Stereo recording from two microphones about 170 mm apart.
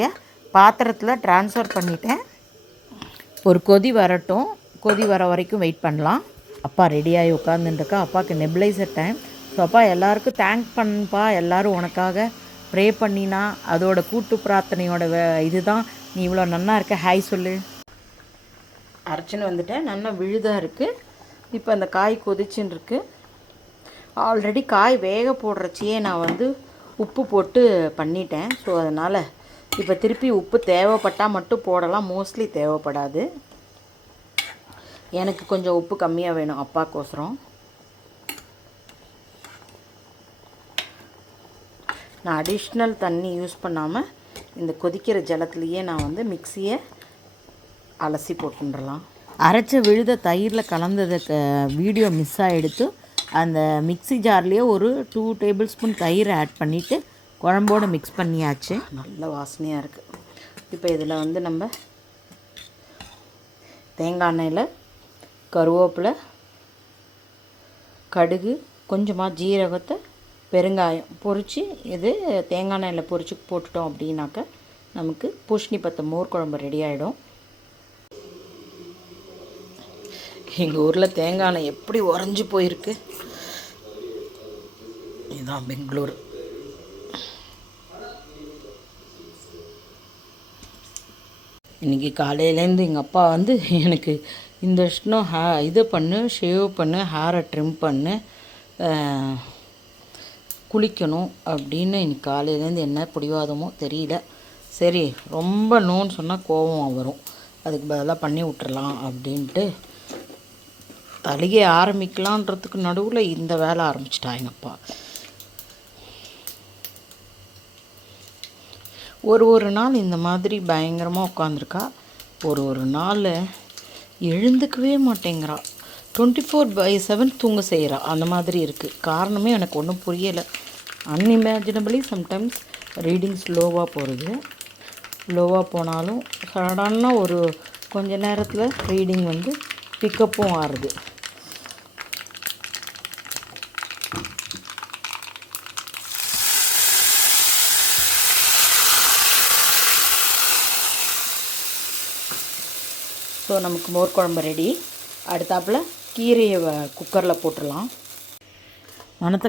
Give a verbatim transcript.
பாத்திரத்தில் ட்ரான்ஸ்ஃபர் பண்ணிட்டேன். ஒரு கொதி வரட்டும், கொதி வர வரைக்கும் வெயிட் பண்ணலாம். அப்பா ரெடியாகி உட்காந்துட்டுருக்கா. அப்பாவுக்கு நெபுலைசர் டைம். ஸோ அப்பா எல்லாருக்கும் தேங்க் பண்ணப்பா, எல்லோரும் உனக்காக ப்ரே பண்ணினா அதோட கூட்டு பிரார்த்தனையோட இதுதான் நீ இவ்வளோ நன்னா இருக்க. ஹாய் சொல்லு. அரைச்சின்னு வந்துட்டேன், நல்லா விழுதாக இருக்குது. இப்போ அந்த காய் கொதிச்சுன்னு இருக்கு. ஆல்ரெடி காய் வேக போடுறச்சியே நான் வந்து உப்பு போட்டு பண்ணிட்டேன். ஸோ அதனால் இப்போ திருப்பி உப்பு தேவைப்பட்டால் மட்டும் போடலாம், மோஸ்ட்லி தேவைப்படாது. எனக்கு கொஞ்சம் உப்பு கம்மியாக வேணும் அப்பாக்கோசரம். நான் அடிஷ்னல் தண்ணி யூஸ் பண்ணாமல் இந்த கொதிக்கிற ஜலத்துலேயே நான் வந்து மிக்சியை அலசி போட்டுடலாம். அரைச்ச விழுத தயிரில் கலந்ததுக்கு வீடியோ மிஸ் ஆகிடுத்து. அந்த மிக்சி ஜார்லேயே ஒரு டூ டேபிள் ஸ்பூன் தயிர் ஆட் பண்ணிவிட்டு குழம்போடு மிக்ஸ் பண்ணியாச்சு. நல்ல வாசனையாக இருக்குது. இப்போ இதில் வந்து நம்ம தேங்காய் எண்ணெயில் கருவேப்பிலை, கடுகு, கொஞ்சமாக ஜீரகத்தை, பெருங்காயம் பொரித்து இது தேங்காய் எண்ணெயில் பொரித்து போட்டுட்டோம் அப்படின்னாக்க நமக்கு பூஷணி பத்தை மோர் குழம்பு ரெடி ஆகிடும். எங்கள் ஊரில் தேங்காய் எண்ணெய் எப்படி உறைஞ்சி போயிருக்கு. இதுதான் பெங்களூர். இன்றைக்கி காலையிலேருந்து எங்கள் அப்பா வந்து எனக்கு இந்த வருஷம் ஹே இது பண்ணு, ஷேவ் பண்ணு, ஹேரை ட்ரிம் பண்ணு, குளிக்கணும் அப்படின்னு இன்னைக்கு காலையிலேருந்து என்ன பிடிவாதமோ தெரியல. சரி, ரொம்ப நோன்னு சொன்னால் கோபம் வரும், அதுக்கு பதிலாக பண்ணி விட்டுறலாம் அப்படின்ட்டு தலிகை ஆரம்பிக்கலான்றதுக்கு நடுவில் இந்த வேலை ஆரம்பிச்சிட்டா எங்கப்பா. ஒரு ஒரு நாள் இந்த மாதிரி பயங்கரமாக உட்காந்துருக்கா, ஒரு ஒரு நாள் எழுந்துக்கவே மாட்டேங்கிறா. டுவெண்ட்டி ஃபோர் பை செவன் தூங்க செய்கிறா. அந்த மாதிரி இருக்குது. காரணமே எனக்கு ஒன்றும் புரியலை. அன்இமேஜினபிளி சம்டைம்ஸ் ரீடிங் ஸ்லோவாக போகிறது. லோவாக போனாலும் சடனாக ஒரு கொஞ்ச நேரத்தில் ரீடிங் வந்து பிக்கப்பும் ஆறுது. ஸோ நமக்கு மோர் குழம்பு ரெடி. அடுத்தாப்பில் கீரையை குக்கரில் போட்டுடலாம். மணத்த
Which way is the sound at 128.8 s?
10° right (ahead or behind).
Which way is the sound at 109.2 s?
20° left (ahead or behind).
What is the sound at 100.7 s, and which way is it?
Speech, 15° left (ahead or behind).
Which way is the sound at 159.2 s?
Centre (ahead or behind).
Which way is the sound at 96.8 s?
5° left (ahead or behind).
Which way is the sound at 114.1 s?
5° left (ahead or behind).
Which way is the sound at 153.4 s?
5° right (ahead or behind).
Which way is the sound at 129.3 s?
Centre (ahead or behind).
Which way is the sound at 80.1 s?
Centre (ahead or behind).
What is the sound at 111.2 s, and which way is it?
Speech, 5° left (ahead or behind).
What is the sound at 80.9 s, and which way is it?
A woman's voice, 5° right (ahead or behind).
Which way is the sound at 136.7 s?
5° right (ahead or behind).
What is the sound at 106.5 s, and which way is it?
Speech, 20° right (ahead or behind).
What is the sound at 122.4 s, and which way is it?
Speech, 10° right (ahead or behind).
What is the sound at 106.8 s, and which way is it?
Speech, 15° left (ahead or behind).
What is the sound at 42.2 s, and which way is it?
Speech, centre (ahead or behind).